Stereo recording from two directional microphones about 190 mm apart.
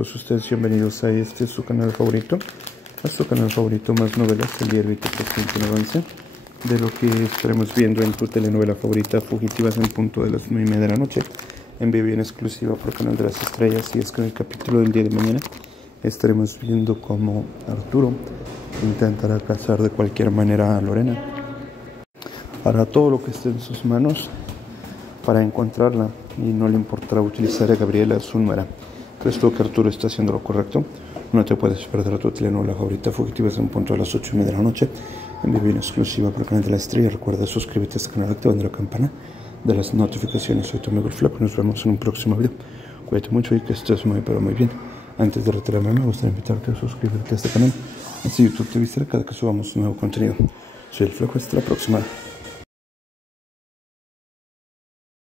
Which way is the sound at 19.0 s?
10° left (ahead or behind).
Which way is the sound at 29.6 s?
5° right (ahead or behind).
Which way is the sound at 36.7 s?
40° right (ahead or behind).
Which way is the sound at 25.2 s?
15° left (ahead or behind).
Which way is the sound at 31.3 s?
5° right (ahead or behind).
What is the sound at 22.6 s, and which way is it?
Speech, 10° left (ahead or behind).